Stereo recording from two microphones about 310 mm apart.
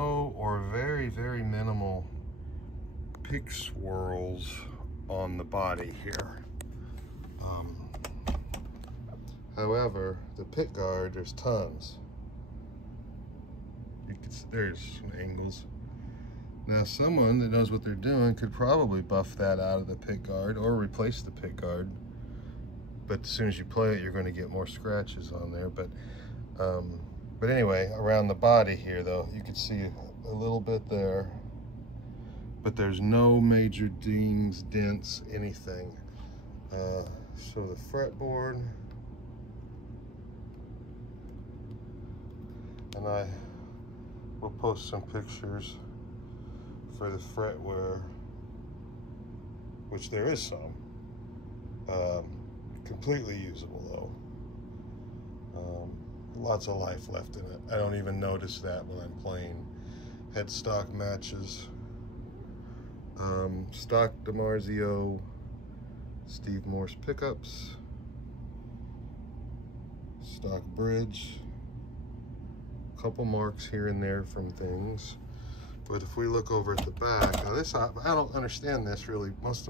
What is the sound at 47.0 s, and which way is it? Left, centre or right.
Speech, centre.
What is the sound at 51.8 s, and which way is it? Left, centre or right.
Speech, centre.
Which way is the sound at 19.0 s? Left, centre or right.
Left.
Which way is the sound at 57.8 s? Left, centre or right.
Left.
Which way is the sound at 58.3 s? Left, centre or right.
Centre.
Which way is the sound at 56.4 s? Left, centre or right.
Centre.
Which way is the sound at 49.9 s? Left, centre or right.
Centre.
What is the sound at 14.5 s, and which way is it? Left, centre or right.
Speech, right.